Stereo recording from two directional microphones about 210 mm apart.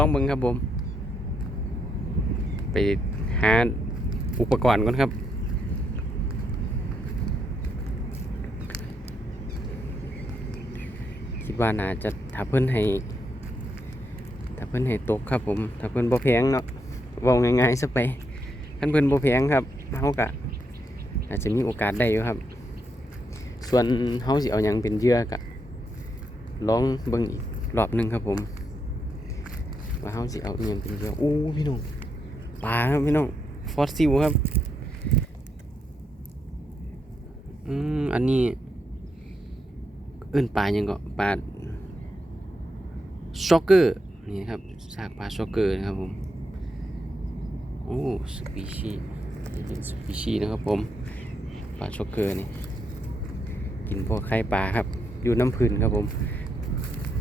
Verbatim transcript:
ต้องเบิ่งครับผมไปหาอุปกรณ์ก่อนครับคิดว่าน่าจะถ้าเพิ่นให้ถ้าเพิ่นให้ตกครับผมถ้าเพิ่นบ่แพงเนาะเว้าง่ายๆซะไปคันเพิ่นบ่แพงครับเฮาก็อาจจะมีโอกาสได้อยู่ครับส่วนเฮาสิเอาหยังเป็นเหยื่อก็ลองเบิ่งอีกรอบนึงครับผมว่าเฮาสิเอาอีหยังเป็นเหยื่ออู้พี่น้องปลาครับพี่น้องฟอสซิลครับอืมอันนี้เอิ้นปลาหยังก็ปลาช็อกเกอร์นี่ครับซากปลาช็อกเกอร์นะครับผมโอ้สปีชีส์สปีชีส์นะครับผมปลาช็อกเกอร์นี่กินพวกไข่ปลาครับอยู่น้ำพื้นครับผม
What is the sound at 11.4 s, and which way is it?
Speech, 10° left (ahead or behind).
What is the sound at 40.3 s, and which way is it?
Speech, centre (ahead or behind).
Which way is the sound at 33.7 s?
Centre (ahead or behind).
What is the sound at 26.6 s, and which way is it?
Speech, 15° left (ahead or behind).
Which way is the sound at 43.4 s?
Centre (ahead or behind).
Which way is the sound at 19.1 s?
10° left (ahead or behind).